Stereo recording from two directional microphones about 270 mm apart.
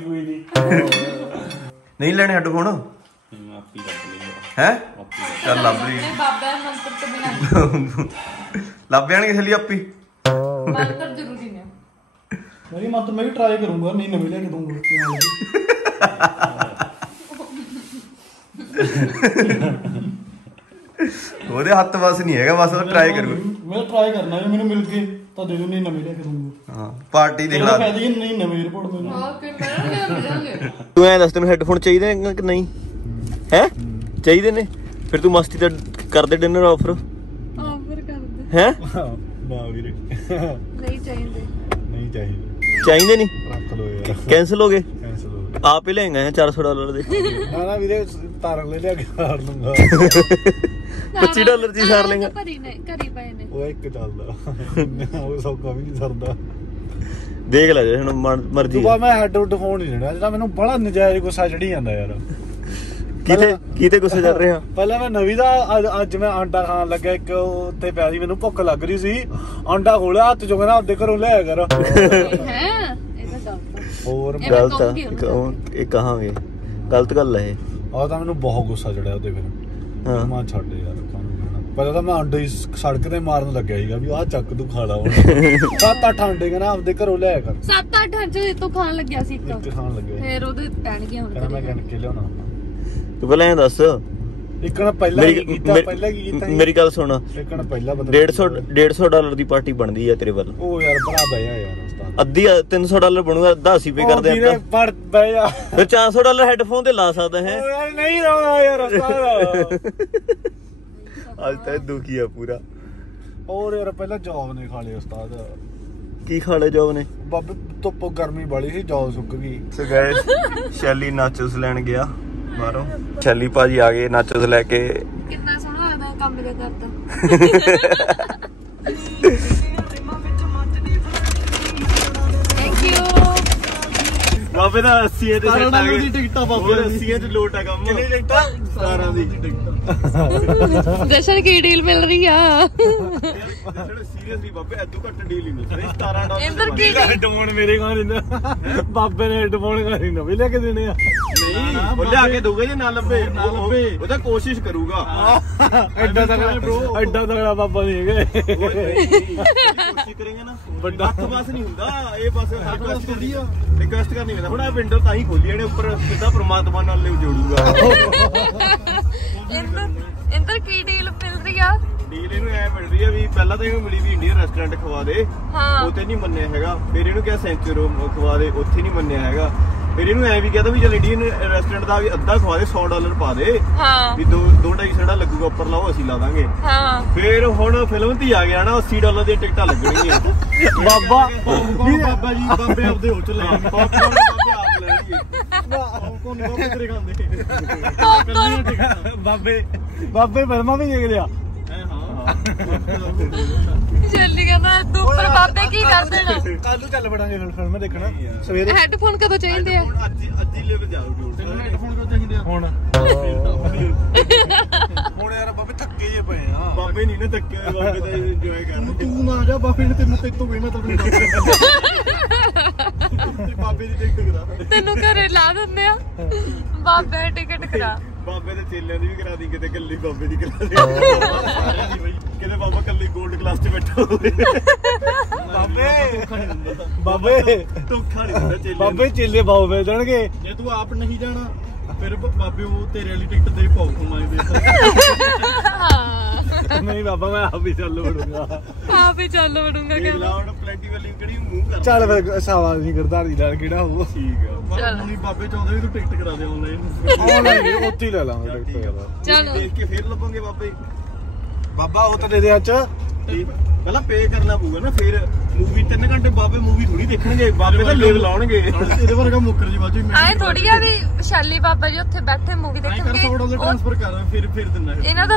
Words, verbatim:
कोई नहीं नहीं लेने हेडफोन है चल लभ ली लभ जाएंगे सली आपी जरूरी ने मेरी मत मैं भी ट्राई करूंगा नहीं नवी लेके दूंगा ਉਹਦੇ ਹੱਥ ਬਸ ਨਹੀਂ ਹੈਗਾ ਬਸ ਉਹ ਟਰਾਈ ਕਰੂ ਮੈਂ ਟਰਾਈ ਕਰਨਾ ਵੀ ਮੈਨੂੰ ਮਿਲ ਗਏ ਤਾਂ ਦੇ ਦੋ ਨਹੀਂ ਨਵੇਂ ਲੈ ਕੇ ਦੂੰਗਾ ਹਾਂ ਪਾਰਟੀ ਦੇਖ ਲਾ ਕਹਿੰਦੀ ਨਹੀਂ ਨਵੇਂ ਰਿਪੋਰਟ ਮੈਨੂੰ ਹਾਂ ਕਿ ਮੈਂ ਲੈ ਤੂੰ ਐ ਦੱਸ ਤੈਨੂੰ ਹੈਡਫੋਨ ਚਾਹੀਦੇ ਨੇ ਕਿ ਨਹੀਂ ਹੈ ਚਾਹੀਦੇ ਨੇ ਫਿਰ ਤੂੰ ਮਸਤੀ ਤਾਂ ਕਰ ਦੇ ਡਿਨਰ ਆਫਰ ਆਫਰ ਕਰ ਦੇ ਹੈ ਵਾਹ ਵੀਰੇ ਨਹੀਂ ਚਾਹੀਦੇ ਨਹੀਂ ਚਾਹੀਦੇ ਚਾਹੀਦੇ ਨਹੀਂ ਰੱਖ ਲੋ ਯਾਰ ਕੈਂਸਲ ਹੋ ਗਏ ਕੈਂਸਲ ਹੋ ਗਏ ਆਪ ਹੀ ਲੈਂਗਾ ਚਾਰ ਸੌ ਡਾਲਰ ਦੇ ਨਾ ਨਾ ਵੀਰੇ ਤਾਰ ਲੈ ਲਿਆ ਕੇ ਸਾਰ ਲੂੰਗਾ ਪੱਚੀ ਡਾਲਰ ਦੀ ਸਾਰ ਲੇਗਾ ਘਰੀ ਨੇ ਘਰੀ ਪਏ ਨੇ ਉਹ ਇੱਕ ਚੱਲਦਾ ਉਹ ਸੌਕਾ ਵੀ ਨਹੀਂ ਸਰਦਾ ਦੇਖ ਲੈ ਜੇ ਹੁਣ ਮਰਜ਼ੀ ਤੂੰ ਮੈਂ ਹੈਡ ਉੱਡ ਫੋਨ ਨਹੀਂ ਲੈਣਾ ਜਿਹੜਾ ਮੈਨੂੰ ਬੜਾ ਨਜਾਇਜ਼ ਗੁੱਸਾ ਚੜੀ ਜਾਂਦਾ ਯਾਰ ਕਿਤੇ ਕਿਤੇ ਗੁੱਸੇ ਚੱਲ ਰਿਹਾ ਪਹਿਲਾਂ ਮੈਂ ਨਵੀਂ ਦਾ ਅੱਜ ਮੈਂ ਆਂਡਾ ਖਾਣ ਲੱਗਾ ਇੱਕ ਉੱਥੇ ਪਿਆ ਸੀ ਮੈਨੂੰ ਭੁੱਖ ਲੱਗ ਰਹੀ ਸੀ ਆਂਡਾ ਖੋਲਿਆ ਹੱਥ ਚੋਂ ਕਹਿੰਦਾ ਆਪਦੇ ਘਰੋਂ ਲੈ ਕਰ ਹੈ ਇਹ ਤਾਂ ਹੋਰ ਗਲਤ ਆ ਇਹ ਕਹਾਂਗੇ ਗਲਤ ਗੱਲ ਹੈ ਆਹ ਤਾਂ ਮੈਨੂੰ ਬਹੁਤ ਗੁੱਸਾ ਚੜਿਆ ਉਹਦੇ ਫਿਰ ਹਾਂ ਮੈਂ ਛੱਡ ਯਾਰ ਪਹਿਲਾਂ ਤਾਂ ਮੈਂ ਆਂਡੇ ਸੜਕ ਤੇ ਮਾਰਨ ਲੱਗਿਆ ਸੀਗਾ ਵੀ ਆਹ ਚੱਕ ਤੂੰ ਖਾ ਲਾ ਹੁਣ ਸੱਤ ਅੱਠ ਆਂਡੇ ਕਹਿੰਦਾ ਆਪਦੇ ਘਰੋਂ ਲੈ ਕਰ ਸੱਤ ਅੱਠ ਆਂਡੇ ਤੋਂ ਖਾਣ ਲੱਗਿਆ ਸੀ ਇੱਕ ਖਾਣ ਲੱਗਿਆ ਫਿਰ ਉਹਦੇ ਟੈਣ ਗਿਆ ਹੁਣ ਮੈਂ ਗਿਣ ਕੇ ਲਿਆਉਣਾ ਤੂੰ ਪਹਿਲਾਂ ਇਹ ਦੱਸ ਇੱਕ ਨਾ ਪਹਿਲਾਂ ਕੀ ਕੀਤਾ ਪਹਿਲਾਂ ਕੀ ਕੀਤਾ ਮੇਰੀ ਗੱਲ ਸੁਣ ਇੱਕ ਨਾ ਪਹਿਲਾਂ ਡੇਢ ਸੌ ਡੇਢ ਸੌ ਡਾਲਰ ਦੀ ਪਾਰਟੀ ਬਣਦੀ ਆ ਤੇਰੇ ਵੱਲ ਉਹ ਯਾਰ ਬੜਾ ਬਿਆ ਯਾਰ ਉਸਤਾਦ ਅੱਧੀ ਤਿੰਨ ਸੌ ਡਾਲਰ ਬਣੂਗਾ ਅੱਧਾ ਅਸੀਂ ਪੇ ਕਰਦੇ ਆਪਾਂ ਪੜ ਬਿਆ ਫਿਰ ਚਾਰ ਸੌ ਡਾਲਰ ਹੈਡਫੋਨ ਤੇ ਲਾ ਸਕਦਾ ਹੈ ਯਾਰ ਨਹੀਂ ਲਾਉਣਾ ਯਾਰ ਉਸਤਾਦ ਅੱਜ ਤਾਂ ਦੁਖੀ ਆ ਪੂਰਾ ਹੋਰ ਯਾਰ ਪਹਿਲਾਂ ਜੌਬ ਨੇ ਖਾ ਲਿਆ ਉਸਤਾਦ ਕੀ ਖਾ ਲਿਆ ਜੌਬ ਨੇ ਬਾਬੇ ਧੁੱਪ ਗਰਮੀ ਵਾਲੀ ਸੀ ਜੌਬ ਸੁੱਕ ਗਈ ਸੋ ਗਾਇਸ ਸ਼ੈਲੀ ਨਾਚੋਸ ਲੈਣ ਗਿਆ ਬਾਹਰੋਂ ਸ਼ੈਲੀ ਭਾਜੀ ਆ ਗਏ ਨਾਚੋਸ ਲੈ ਕੇ ਕਿੰਨਾ ਸੋਹਣਾ ਲੱਗਦਾ ਕੰਮ ਦੇ ਕਰਦਾ ਥੈਂਕ ਯੂ ਬਾਬੇ ਦਾ ਅੱਸੀ ਤੇ ਸੈੱਟ ਆ ਗਏ ਟਿਕਟਾਂ ਬਾਬੇ ਅੱਸੀ ਚ ਲੋਟ ਆ ਕੰਮ ਕਿੰਨੀ ਟਿਕਟਾਂ ਸਤਾਰਾਂ ਦੀ ਟਿਕਟਾਂ ਜਸ਼ਨ ਕੀ ਡੀਲ ਮਿਲ ਰਹੀ ਆ ਸੀਰੀਅਸਲੀ ਬਾਬੇ ਐਦੂ ਘੱਟ ਡੀਲ ਹੀ ਮਿਲ ਰਹੀ ਸਤਾਰਾਂ ਡਾਲਰ ਇੰਦਰ ਕੀ ਹੈਡਫੋਨ ਮੇਰੇ ਕੋਲ ਰਹਿੰਦਾ ਬਾਬੇ ਨੇ ਹੈਡਫੋਨ ਕਰੀ ਨਵੇਂ ਲੈ ਕੇ ਦੇਣੇ ਆ ਨਹੀਂ ਉਹ ਲਿਆ ਕੇ ਦਊਗਾ ਜੇ ਨਾ ਲੱਭੇ ਨਾ ਲੱਭੇ ਉਹ ਤਾਂ ਕੋਸ਼ਿਸ਼ ਕਰੂਗਾ ਐਡਾ ਤਗੜਾ ਬ్రో ਐਡਾ ਤਗੜਾ ਬਾਬਾ ਨਹੀਂ ਹੈਗਾ ਕੋਸ਼ਿਸ਼ ਕਰਾਂਗੇ ਨਾ ਵੱਡਾ ਹੱਥ ਬਸ ਨਹੀਂ ਹੁੰਦਾ ਇਹ ਬਸ ਰਿਕਵੈਸਟ ਕਰਦੀ ਆ ਰਿਕਵੈਸਟ ਕਰਨੀ ਪੈਂਦਾ ਹੁਣ ਆ ਵਿੰਡੋ ਤਾਂ ਹੀ ਖੋਲੀ ਇਹਨੇ ਉੱਪਰ ਸਿੱਧਾ ਪ੍ਰਮਾਤਮਾ ਨਾਲ ਲਿਓ ਜੋੜੂਗਾ ਇੰਦਰ ਇੰਦਰ ਕੀ ਡੀਲ ਮਿਲ ਰਹੀ ਆ ਡੀਲ ਇਹਨੂੰ ਐ ਮਿਲ ਰਹੀ ਆ ਵੀ ਪਹਿਲਾਂ ਤਾਂ ਇਹਨੂੰ ਮਿਲੀ ਵੀ ਇੰਡੀਅਨ ਰੈਸਟੋਰੈਂਟ ਖਵਾ ਦੇ ਉੱਥੇ ਨਹੀਂ ਮੰਨਿਆ ਹੈਗਾ ਫਿਰ ਇਹਨੂੰ ਕਿਹਾ ਸੈਂਚੁਰੀ ਖਵਾ ਦੇ ਉੱਥੇ ਨਹੀਂ ਮੰਨਿਆ ਹੈਗਾ ਫਿਰ ਇਹਨੂੰ ਐ ਵੀ ਕਹਿੰਦਾ ਵੀ ਚਲ ਇੰਡੀਅਨ ਰੈਸਟੋਰੈਂਟ ਦਾ ਵੀ ਅੱਧਾ ਖਵਾ ਦੇ ਸੌ ਡਾਲਰ ਪਾ ਦੇ ਵੀ ਦੋ ਦੋ ਢਾਈ ਸੌ ਲੱਗੂਗਾ ਉੱਪਰ ਲਾਓ ਅਸੀਂ ਲਾ ਦਾਂਗੇ ਫਿਰ ਹੁਣ ਫਿਲਮ ਤੇ ਆ ਗਿਆ ਨਾ ਅੱਸੀ ਡਾਲਰ ਦੀਆਂ ਟਿਕਟਾਂ ਲੱਗਣਗੀਆਂ ਬਾਬਾ ਬਾਬਾ ਜੀ ਬਾਬੇ ਆਪਦੇ ਹੋ ਚ ਲੈ ਪੌਪਕੌਰਨ ਬਾਬੇ ਆਪ ਲੈਣਗੇ ਪੌਪਕੌਰਨ ਬਾਬੇ ਤੇਰੇ ਖਾਂਦੇ ਬਾਬੇ ਬਾਬੇ ਫਿਲਮਾਂ ਵੀ ਦੇਖਦੇ ਆ ਜਲਦੀ ਕਹਿੰਦਾ ਤੂੰ ਉੱਪਰ ਬਾਬੇ ਕੀ ਕਰ ਦੇਣਾ ਕੱਲ ਨੂੰ ਚੱਲ ਪੜਾਂਗੇ ਫਿਲਮ ਦੇਖਣਾ ਸਵੇਰੇ ਹੈਡਫੋਨ ਕਦੋਂ ਚਾਹੀਦੇ ਆ ਅੱਜ ਅੱਜ ਹੀ ਲੈ ਕੇ ਜਾਓ ਤੈਨੂੰ ਹੈਡਫੋਨ ਕਦੋਂ ਚਾਹੀਦੇ ਆ ਹੁਣ ਹੁਣ ਯਾਰ ਬਾਬੇ ਥੱਕੇ ਜੇ ਪਏ ਆ ਬਾਬੇ ਨਹੀਂ ਨਾ ਥੱਕੇ ਹੋਏ ਬਾਬੇ ਤਾਂ ਇੰਜੋਏ ਕਰਨ ਤੂੰ ਨਾ ਜਾ ਬਾਬੇ ਨੇ ਤੈਨੂੰ ਤੇਤੋਂ ਵੀ ਮਤਲਬ ਨਹੀਂ ਤੇ ਬਾਬੇ ਦੀ ਟਿਕਟ ਕਰਾ ਤੈਨੂੰ ਘਰੇ ਲਾ ਦਿੰਦੇ ਆ ਬਾਬੇ ਦੀ ਟਿਕਟ ਕਰਾ ਬਾਬੇ ਦੇ ਚੇਲਿਆਂ ਦੀ ਵੀ ਕਰਾ ਦੀ ਕਿਤੇ ਕੱਲੀ ਬਾਬੇ ਦੀ ਕਰਾ ਦੇ ਸਾਰਿਆਂ ਦੀ ਬਈ ਕਿਤੇ ਬਾਬਾ ਕੱਲੀ 골ਡ ਕਲਾਸ 'ਚ ਬੈਠਾ ਹੋਵੇ ਬਾਬੇ ਬਾਬੇ ਧੋਖਾ ਨਹੀਂ ਦਿੰਦਾ ਚੇਲੇ ਬਾਬੇ ਚੇਲੇ ਬਾਬੇ ਮਿਲ ਜਾਣਗੇ ਜੇ ਤੂੰ ਆਪ ਨਹੀਂ ਜਾਣਾ ਫਿਰ ਬਾਬੇ ਉਹ ਤੇਰੇ ਵਾਲੀ ਟਿਕਟ ਤੇ ਪਾਉ ਕਮਾਏ ਦੇ ਨਹੀਂ ਬਾਬਾ ਮੈਂ ਆਪ ਹੀ ਚੱਲ ਵੜੂੰਗਾ ਆਪ ਹੀ ਚੱਲ ਵੜੂੰਗਾ ਕਹਿੰਦਾ ਹੁਣ ਪਲੈਂਟੀ ਵਾਲੀ ਕਿਹੜੀ ਮੂੰਹ ਕਰ ਚੱਲ ਫਿਰ ਸਾਵਾ ਨਹੀਂ ਗਰਦਾਰੀ ਨਾਲ ਕਿਹੜਾ ਹੋ ਠੀਕ ਆ ਪਰ ਨਹੀਂ ਬਾਬੇ ਚਾਹੁੰਦੇ ਵੀ ਤੂੰ ਟਿਕਟ ਕਰਾ ਦੇ ਆਨਲਾਈਨ ਆਨਲਾਈਨ ਉੱਥੇ ਹੀ ਲੈ ਲਾਂਗੇ ਟਿਕਟ ਚਲੋ ਦੇਖ ਕੇ ਫਿਰ ਲੱਭਾਂਗੇ ਬਾਬੇ ਬਾਬਾ ਉਹ ਤਾਂ ਦੇ ਦੇ ਅੱਜ ਪਹਿਲਾਂ ਪੇ ਕਰਨਾ ਪਊਗਾ ਨਾ ਫਿਰ ਮੂਵੀ ਤਿੰਨ ਘੰਟੇ ਬਾਬੇ ਮੂਵੀ ਥੋੜੀ ਦੇਖਣਗੇ ਬਾਬੇ ਤਾਂ ਲੇਵ ਲਾਉਣਗੇ ਇਹਦੇ ਵਰਗਾ ਮੁੱਕਰ ਜੀ ਬਾਜੂ ਆਏ ਥੋੜੀ ਆ ਵੀ ਸ਼ੈਲੀ ਬਾਬਾ ਜੀ ਉੱਥੇ ਬੈਠੇ ਮੂਵੀ ਦੇਖਣਗੇ ਟ੍ਰਾਂਸਫਰ ਕਰ ਫਿਰ ਫਿਰ ਦਿੰਨਾ ਇਹਨਾਂ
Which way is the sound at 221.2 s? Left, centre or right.
Centre.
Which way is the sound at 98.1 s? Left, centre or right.
Left.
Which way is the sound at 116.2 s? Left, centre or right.
Left.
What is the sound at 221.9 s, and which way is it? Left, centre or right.
Snicker, left.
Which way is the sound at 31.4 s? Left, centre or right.
Centre.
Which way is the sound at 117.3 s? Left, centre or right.
Centre.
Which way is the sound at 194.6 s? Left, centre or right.
Left.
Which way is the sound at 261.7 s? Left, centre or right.
Left.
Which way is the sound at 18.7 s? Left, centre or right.
Centre.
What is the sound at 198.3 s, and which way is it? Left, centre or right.
Speech, centre.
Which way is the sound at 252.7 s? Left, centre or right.
Left.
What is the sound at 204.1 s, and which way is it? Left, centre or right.
Speech, left.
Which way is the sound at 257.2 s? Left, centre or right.
Left.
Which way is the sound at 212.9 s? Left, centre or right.
Centre.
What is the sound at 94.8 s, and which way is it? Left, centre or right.
Speech, centre.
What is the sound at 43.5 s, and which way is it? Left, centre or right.
Vehicle, centre.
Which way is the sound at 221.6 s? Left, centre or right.
Centre.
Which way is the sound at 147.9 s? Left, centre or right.
Centre.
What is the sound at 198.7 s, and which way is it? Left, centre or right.
Speech, left.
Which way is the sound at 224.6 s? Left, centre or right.
Left.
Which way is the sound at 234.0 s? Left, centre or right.
Centre.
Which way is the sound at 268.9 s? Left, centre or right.
Left.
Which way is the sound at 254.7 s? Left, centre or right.
Centre.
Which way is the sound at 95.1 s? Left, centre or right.
Left.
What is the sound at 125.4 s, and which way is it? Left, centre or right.
Vehicle, left.